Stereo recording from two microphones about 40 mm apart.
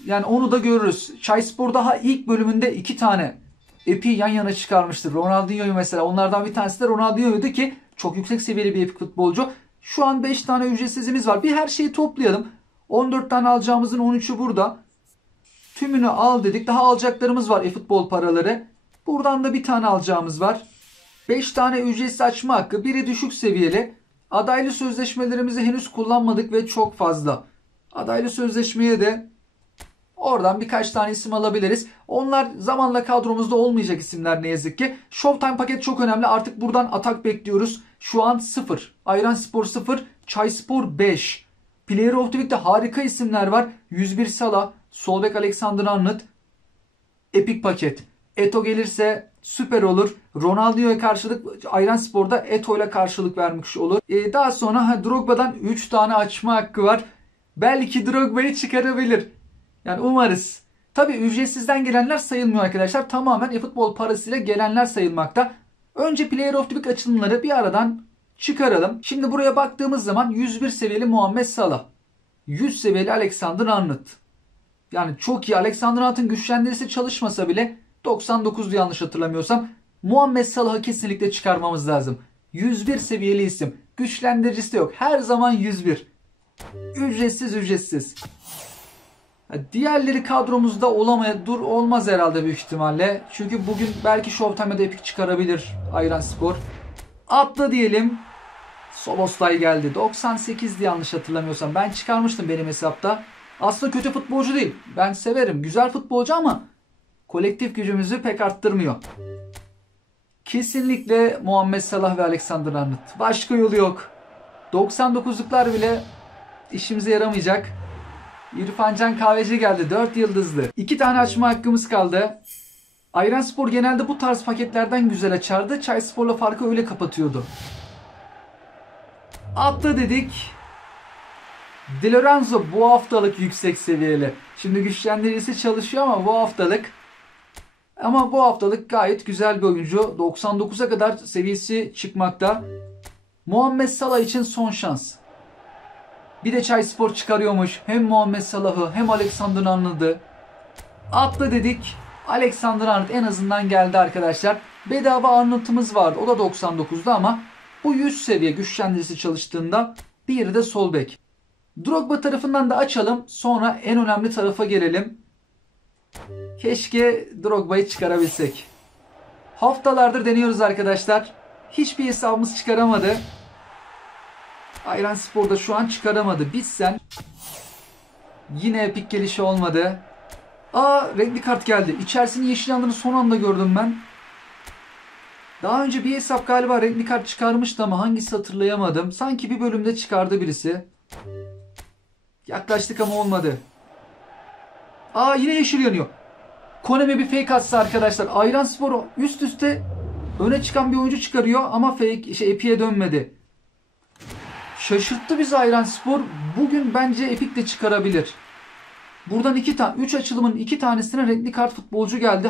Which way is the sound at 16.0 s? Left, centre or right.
Left.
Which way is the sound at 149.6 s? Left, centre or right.
Left.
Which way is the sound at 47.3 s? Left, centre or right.
Left.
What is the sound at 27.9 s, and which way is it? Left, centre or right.
A man's voice, left.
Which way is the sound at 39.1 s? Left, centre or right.
Left.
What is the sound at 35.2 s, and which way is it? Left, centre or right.
Speech, left.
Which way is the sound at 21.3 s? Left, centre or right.
Left.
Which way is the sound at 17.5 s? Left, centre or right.
Left.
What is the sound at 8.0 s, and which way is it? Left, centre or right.
Speech, left.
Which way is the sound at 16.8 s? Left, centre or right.
Left.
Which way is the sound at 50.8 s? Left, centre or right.
Left.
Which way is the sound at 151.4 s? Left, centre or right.
Left.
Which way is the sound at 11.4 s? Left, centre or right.
Left.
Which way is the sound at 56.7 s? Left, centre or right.
Left.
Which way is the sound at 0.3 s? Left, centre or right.
Left.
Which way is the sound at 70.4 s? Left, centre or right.
Left.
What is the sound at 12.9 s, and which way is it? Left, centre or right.
Speech, left.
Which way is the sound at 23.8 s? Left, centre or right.
Left.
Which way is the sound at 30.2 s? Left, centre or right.
Left.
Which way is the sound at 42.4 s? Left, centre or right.
Left.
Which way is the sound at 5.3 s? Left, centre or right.
Left.